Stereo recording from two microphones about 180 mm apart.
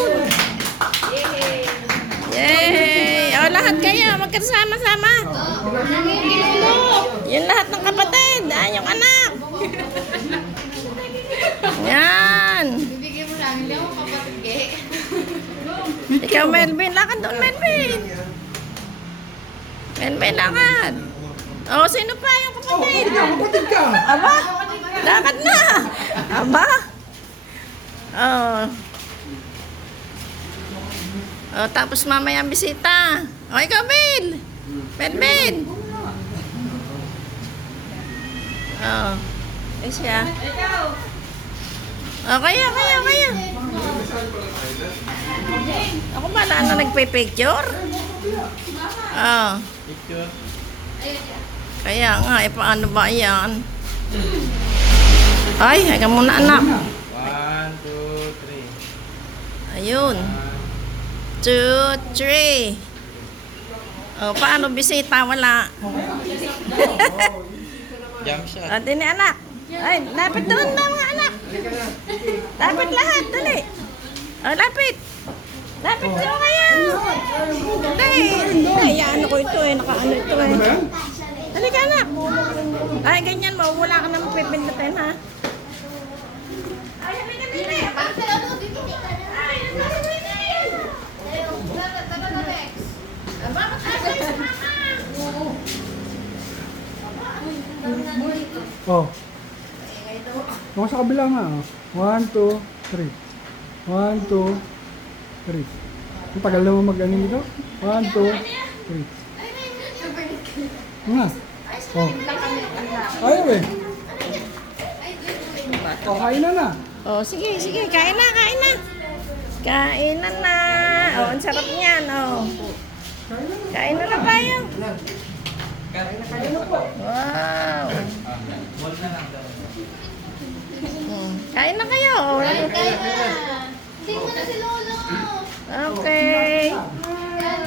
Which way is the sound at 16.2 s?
10° left (ahead or behind).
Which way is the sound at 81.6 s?
65° right (ahead or behind).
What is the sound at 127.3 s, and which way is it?
A woman's voice, 10° left (ahead or behind).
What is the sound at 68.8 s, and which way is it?
Speech, 10° left (ahead or behind).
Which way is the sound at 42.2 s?
5° left (ahead or behind).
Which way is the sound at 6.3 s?
70° left (ahead or behind).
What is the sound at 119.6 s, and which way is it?
A woman's voice, 25° left (ahead or behind).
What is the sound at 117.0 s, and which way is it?
A child's voice, 30° left (ahead or behind).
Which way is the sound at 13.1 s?
75° left (ahead or behind).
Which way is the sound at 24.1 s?
20° left (ahead or behind).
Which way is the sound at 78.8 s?
35° right (ahead or behind).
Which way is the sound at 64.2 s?
Centre (ahead or behind).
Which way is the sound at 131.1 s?
20° left (ahead or behind).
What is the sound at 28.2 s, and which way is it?
Speech, 15° left (ahead or behind).